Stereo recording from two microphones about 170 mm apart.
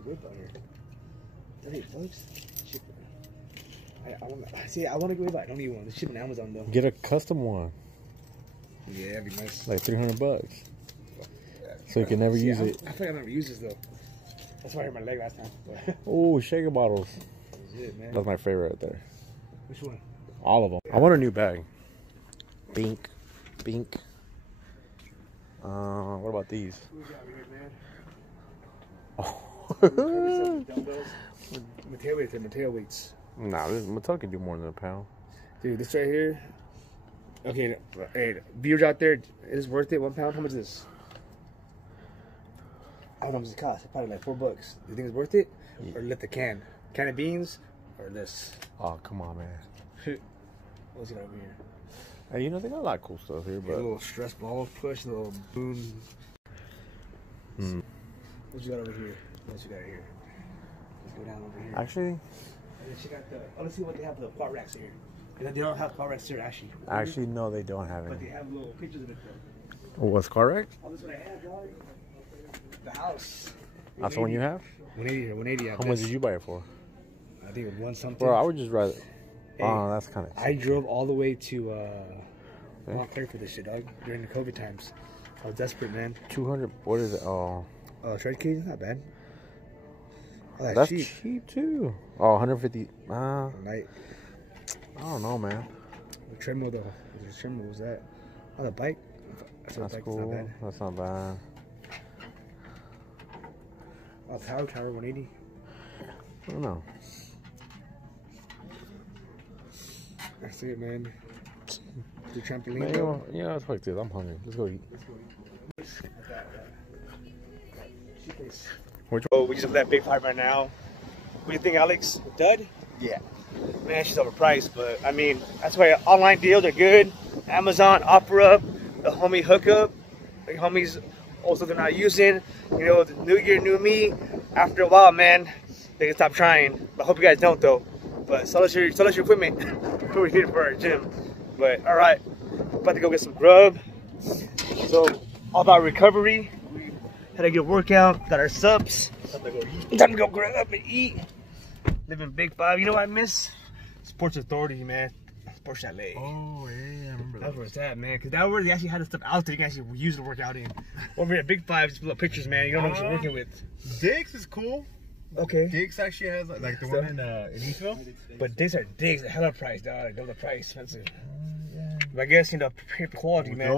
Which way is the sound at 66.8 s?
10° right (ahead or behind).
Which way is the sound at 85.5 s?
80° right.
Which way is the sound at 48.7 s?
5° right (ahead or behind).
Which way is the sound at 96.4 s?
80° right.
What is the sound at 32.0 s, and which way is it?
Speech, 70° right (ahead or behind).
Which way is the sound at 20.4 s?
60° right (ahead or behind).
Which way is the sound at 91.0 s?
15° right (ahead or behind).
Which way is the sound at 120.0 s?
20° left (ahead or behind).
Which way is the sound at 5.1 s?
25° right (ahead or behind).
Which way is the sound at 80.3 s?
60° right (ahead or behind).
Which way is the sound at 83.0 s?
60° right (ahead or behind).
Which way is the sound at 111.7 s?
15° right (ahead or behind).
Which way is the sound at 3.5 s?
40° right (ahead or behind).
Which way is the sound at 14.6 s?
40° right (ahead or behind).